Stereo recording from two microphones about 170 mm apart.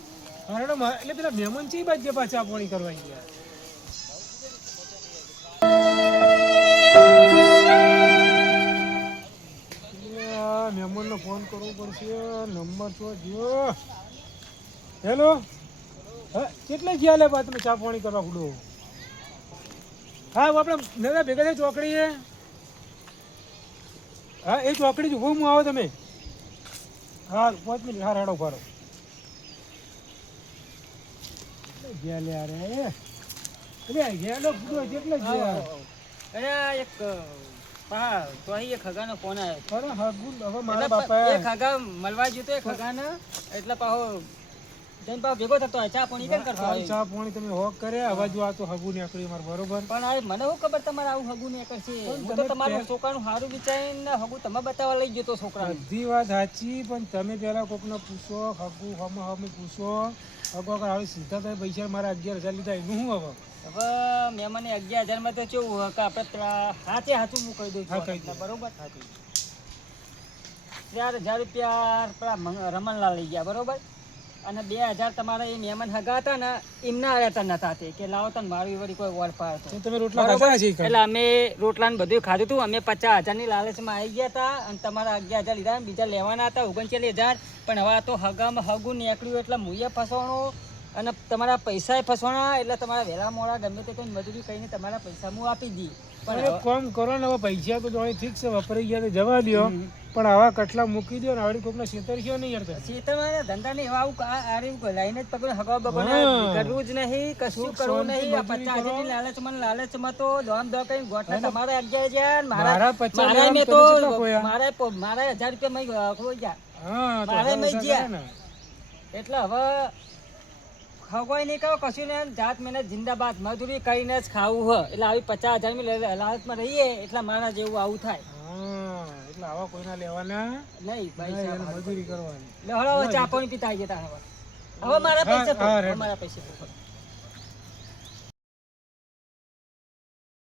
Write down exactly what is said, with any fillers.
હા એટલે પેલા મહેમાન છે બાદ જે પાછા પાણી કરવા ગયા. મહેમાનને ફોન કરવો પડશે. નંબર તો જો. હેલો હા કેટલે ગયા લે બા તમે ચા પાણી કરવા ખુડો? હા આપણે નવા ભેગા છે ચોકડી છે. હા એ ચોકડી જ ઉભો હું આવો તમે. હા પાંચ મિનિટ હા રેડો ફારો ગયા લે અરે અરે ગેલો પૂરો કેટલે ગયા? અરે એક પા તો અહીં એક ખગાનો ફોન આવ્યો. અરે હા ગુડ હવે મારા બાપા એ ખગા મળવા જતો એ ખગાને એટલે પાહો જન પા ભેગો થતો ચા પાણી કેમ કરતો? ચા પાણી તમે હોક કરે હવે જો આ તો હગુ નીકળી માર બરોબર. પણ આ મને હું ખબર તમારે આવું હગુ નીકળશે? હું તો તમારું છોકરાનું સારું વિચારીને હગુ તમે બતાવવા લઈ ગયો તો છોકરા. બધી વાત સાચી પણ તમે પેલા કોકને પૂછો હગુ હમ હમ પૂછો. હગુ હવે સીધા તમે પૈસા મારા અગિયાર હજાર લીધા એનું શું હવે? હવે મેં મને અગિયાર હજાર માં તો કેવું કે આપણે સાચે સાચું હું કહી દઉં બરોબર. ચાર હજાર રૂપિયા પેલા રમણલાલ લઈ ગયા બરોબર. અને બે હજાર તમારા એ મહેમાન હગા હતા ને એમના રહેતા નતા તે કે લાવો તને મારું વળી કોઈ વોર પાડતો એટલે અમે રોટલા ને બધું ખાધું હતું. અમે પચાસ હજાર ની લાલચમાં આવી ગયા હતા અને તમારા અગિયાર હજાર લીધા. બીજા લેવાના હતા ઓગણચાલીસ હજાર પણ હવે આ તો હગામાં હગું નીકળ્યું એટલે મુએ ફસવાનો અને તમારા પૈસા ફસવાના એટલે તમારા વહેલા મોડા ગમે તે કંઈ મજૂરી કહીને તમારા પૈસા હું આપી દઈએ. પણ કામ કરો ને હવે પૈસા તો જોઈ ઠીક છે વપરાઈ ગયા તો જવા દો પણ આવા કટલા મૂકી દો ને આવડી કોકને છેતર ગયો નહીં યાર. છેતરમાં ધંધા નહીં આવું આ એવું લાઈને જ પકડો હગવા બગોને કરવું જ નહીં કશું કરવું નહીં. આ પચાસ હજારની લાલચમાં લાલચમાં તો દોમ દો કઈ ગોઠા તમારા અગિયાર હજાર મારા પચાસ મેં તો મારા મારા હજાર રૂપિયા મય ખોઈ ગયા મારે મય ગયા એટલે હવે ખવાય નહીં કહો કશું ને જાત મહેનત જિંદાબાદ મજૂરી કરીને જ ખાવું હોય એટલે આવી પચાસ હજાર ની લાલચમાં રહીએ એટલે મારા જેવું આવું થાય. એટલે આવા કોઈના લેવાના નહીં મજૂરી કરવાની. લહળો ચા પાણી પીતા ગયા હવે હવે મારા પૈસા મારા પૈસા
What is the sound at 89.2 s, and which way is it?
Speech, 25° left (ahead or behind).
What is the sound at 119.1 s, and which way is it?
Speech, 20° left (ahead or behind).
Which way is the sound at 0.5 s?
Centre (ahead or behind).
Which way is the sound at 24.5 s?
10° left (ahead or behind).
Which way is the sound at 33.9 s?
10° left (ahead or behind).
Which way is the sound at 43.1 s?
25° left (ahead or behind).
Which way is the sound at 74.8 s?
25° left (ahead or behind).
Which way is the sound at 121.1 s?
15° left (ahead or behind).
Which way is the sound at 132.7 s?
15° left (ahead or behind).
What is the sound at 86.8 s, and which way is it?
Speech, 75° left (ahead or behind).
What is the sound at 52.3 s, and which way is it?
Speech, 30° left (ahead or behind).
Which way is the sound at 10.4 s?
10° left (ahead or behind).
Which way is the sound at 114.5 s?
30° left (ahead or behind).